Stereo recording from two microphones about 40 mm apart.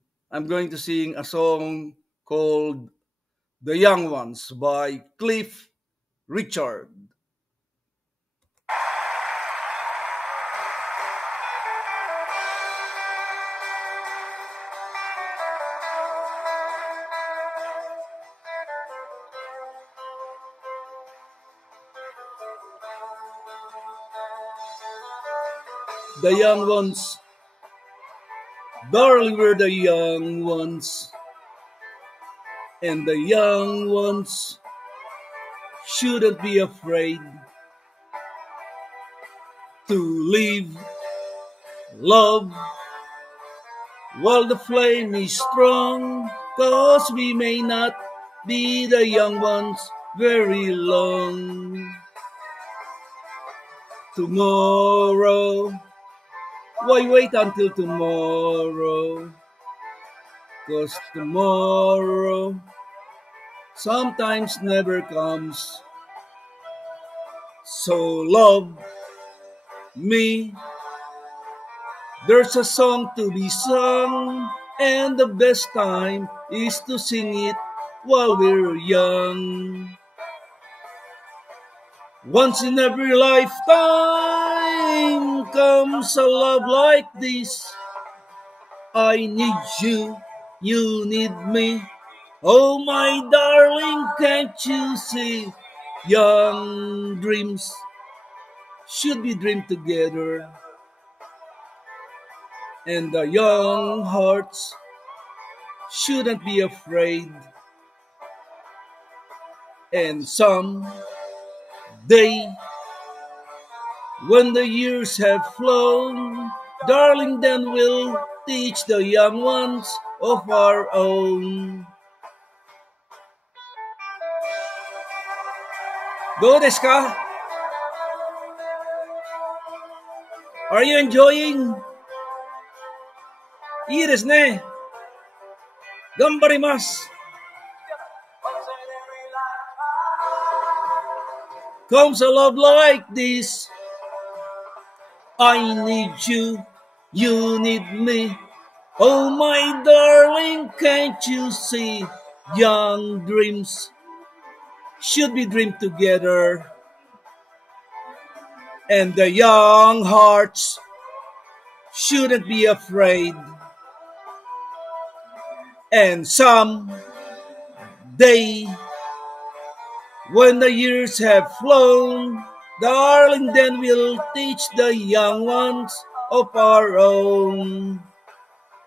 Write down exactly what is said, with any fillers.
I'm going to sing a song called The Young Ones by Cliff Richard. The young ones, darling, we're the young ones, and the young ones shouldn't be afraid to live, love, while the flame is strong, 'cause we may not be the young ones very long. Tomorrow, why wait until tomorrow? 'Cause tomorrow sometimes never comes. So love me. There's a song to be sung, and the best time is to sing it while we're young. Once in every lifetime comes a love like this. I need you, you need me. Oh my darling, can't you see? Young dreams should be dreamed together, and the young hearts shouldn't be afraid. And some day, when the years have flown, darling, then we'll teach the young ones of our own. Do desu ka? Are you enjoying? いいですね。頑張ります。Comes a love like this. I need you, you need me. Oh my darling, can't you see? Young dreams should be dreamed together, and the young hearts shouldn't be afraid. And some day, when the years have flown, darling, then we'll teach the young ones of our own.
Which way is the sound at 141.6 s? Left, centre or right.
Centre.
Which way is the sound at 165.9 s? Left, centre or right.
Centre.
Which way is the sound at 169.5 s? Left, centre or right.
Centre.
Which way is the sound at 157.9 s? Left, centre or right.
Right.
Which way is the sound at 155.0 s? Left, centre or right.
Centre.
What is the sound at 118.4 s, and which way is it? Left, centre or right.
Music, centre.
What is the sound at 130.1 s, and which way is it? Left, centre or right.
Music, right.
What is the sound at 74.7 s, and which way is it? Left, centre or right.
Speech, centre.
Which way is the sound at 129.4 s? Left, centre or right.
Centre.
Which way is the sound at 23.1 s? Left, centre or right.
Centre.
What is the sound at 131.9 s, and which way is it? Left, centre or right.
Music, right.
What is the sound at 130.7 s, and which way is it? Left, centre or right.
Music, centre.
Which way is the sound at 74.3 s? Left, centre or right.
Centre.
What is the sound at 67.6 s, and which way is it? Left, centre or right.
Speech, centre.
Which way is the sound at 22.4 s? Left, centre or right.
Centre.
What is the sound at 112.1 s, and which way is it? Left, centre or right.
Music, centre.